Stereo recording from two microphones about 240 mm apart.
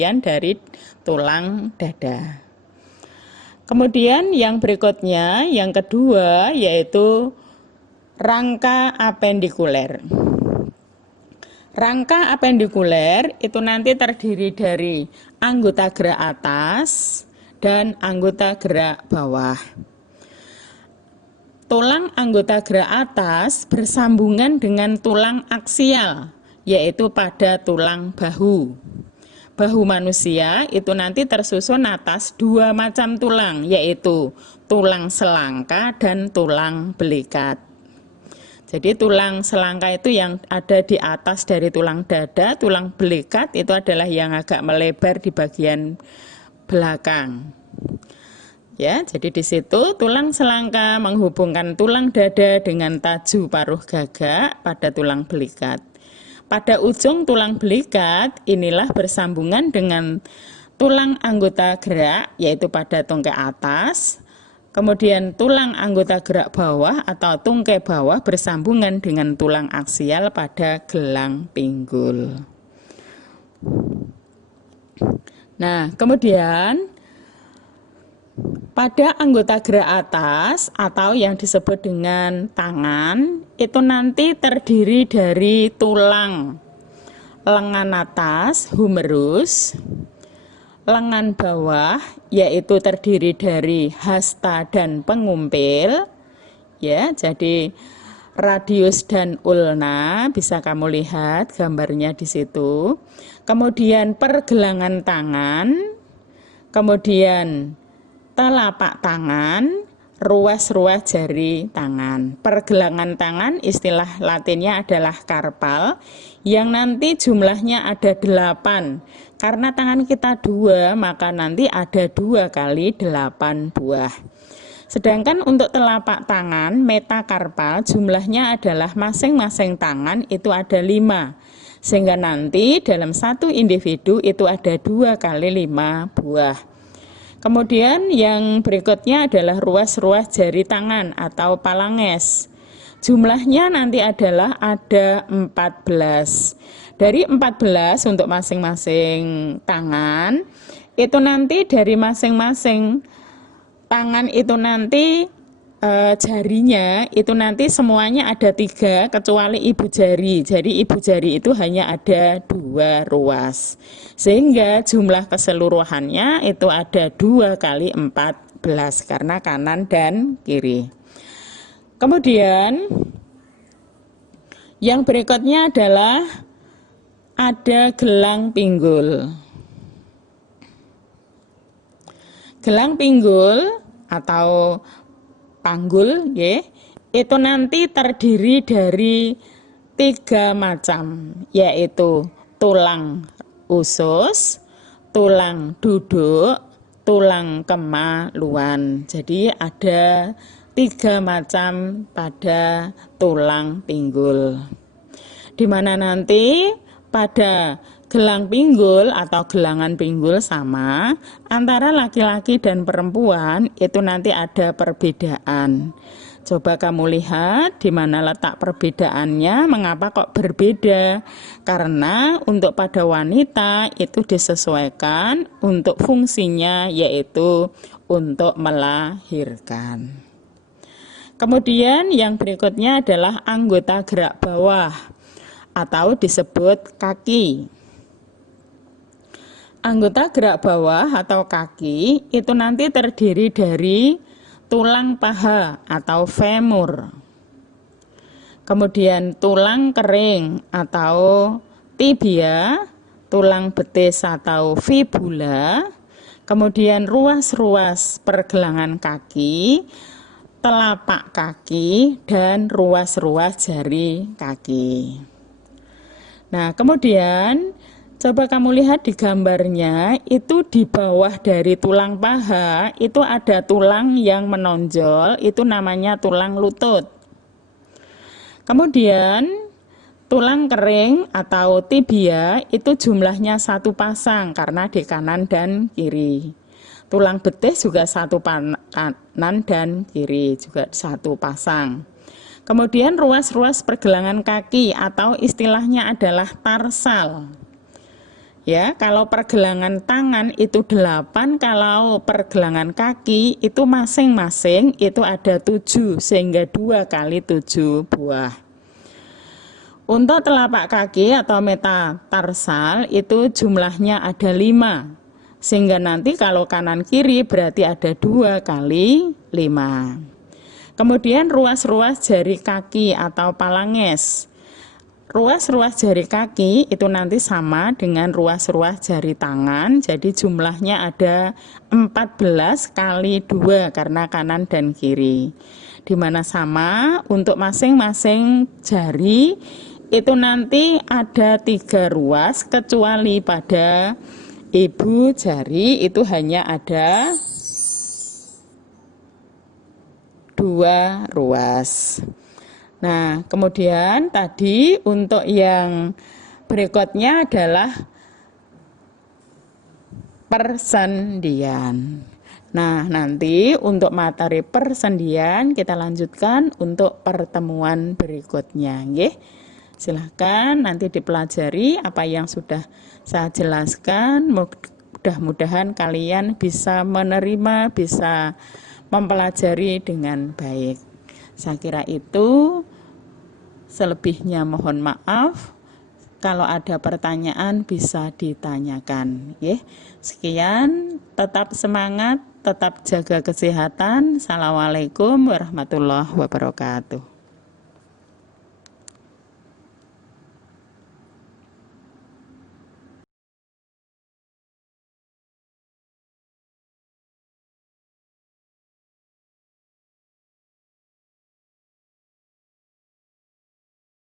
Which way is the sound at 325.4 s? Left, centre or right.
Left.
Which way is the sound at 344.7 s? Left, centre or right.
Left.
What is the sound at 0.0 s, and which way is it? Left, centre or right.
A woman's voice, left.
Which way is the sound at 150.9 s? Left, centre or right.
Left.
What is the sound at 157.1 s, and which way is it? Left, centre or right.
A woman's voice, left.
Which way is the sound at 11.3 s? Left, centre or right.
Left.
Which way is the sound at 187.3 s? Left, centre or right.
Left.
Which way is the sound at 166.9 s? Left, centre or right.
Left.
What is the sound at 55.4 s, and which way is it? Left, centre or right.
Speech, left.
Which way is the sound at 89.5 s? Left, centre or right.
Left.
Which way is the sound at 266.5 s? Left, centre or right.
Left.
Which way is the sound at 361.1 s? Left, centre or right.
Left.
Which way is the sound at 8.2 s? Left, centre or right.
Left.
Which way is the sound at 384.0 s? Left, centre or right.
Left.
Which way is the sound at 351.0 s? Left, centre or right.
Left.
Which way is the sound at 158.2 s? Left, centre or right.
Left.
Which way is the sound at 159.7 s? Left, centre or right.
Left.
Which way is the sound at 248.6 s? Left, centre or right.
Left.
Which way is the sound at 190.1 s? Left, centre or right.
Left.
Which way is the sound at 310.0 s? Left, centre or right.
Left.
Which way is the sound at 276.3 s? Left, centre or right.
Left.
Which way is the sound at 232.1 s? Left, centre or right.
Left.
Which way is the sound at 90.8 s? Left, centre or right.
Left.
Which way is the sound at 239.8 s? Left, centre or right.
Left.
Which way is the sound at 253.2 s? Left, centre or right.
Left.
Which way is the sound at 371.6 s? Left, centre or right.
Left.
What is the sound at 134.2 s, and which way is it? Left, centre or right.
Speech, left.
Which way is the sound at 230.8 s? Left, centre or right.
Left.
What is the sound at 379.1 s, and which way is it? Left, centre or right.
A woman's voice, left.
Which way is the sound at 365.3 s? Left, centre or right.
Left.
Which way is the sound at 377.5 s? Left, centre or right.
Left.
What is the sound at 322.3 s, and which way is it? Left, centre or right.
A woman's voice, left.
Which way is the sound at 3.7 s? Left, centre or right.
Left.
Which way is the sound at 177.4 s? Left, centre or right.
Left.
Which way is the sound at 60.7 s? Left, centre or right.
Left.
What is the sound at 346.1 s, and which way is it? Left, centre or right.
Speech, left.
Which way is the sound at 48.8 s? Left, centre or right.
Left.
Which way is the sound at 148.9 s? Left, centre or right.
Left.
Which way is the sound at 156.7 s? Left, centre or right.
Left.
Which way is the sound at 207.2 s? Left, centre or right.
Left.